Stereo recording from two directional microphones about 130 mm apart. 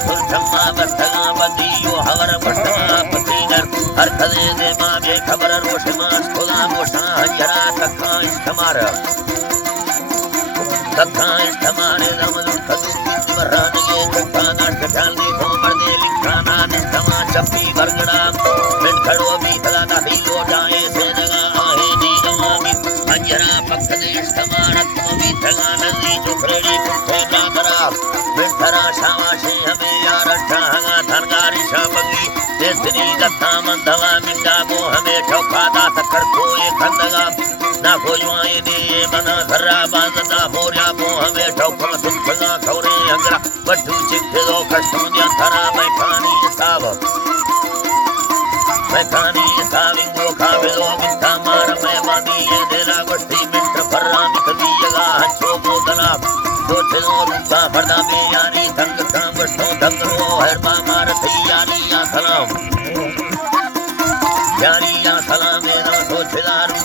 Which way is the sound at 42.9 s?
15° left (ahead or behind).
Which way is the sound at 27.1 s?
40° left (ahead or behind).